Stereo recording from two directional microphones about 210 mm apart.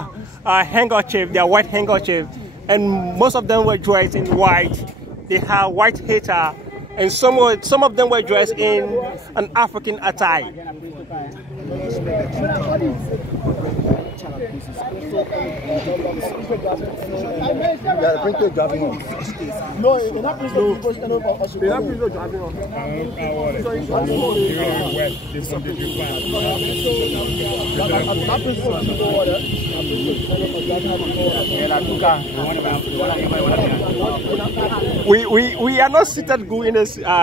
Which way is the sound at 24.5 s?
40° left (ahead or behind).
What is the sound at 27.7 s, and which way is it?
Speech, 40° left (ahead or behind).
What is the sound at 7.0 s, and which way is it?
A man's voice, 30° right (ahead or behind).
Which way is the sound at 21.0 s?
45° left (ahead or behind).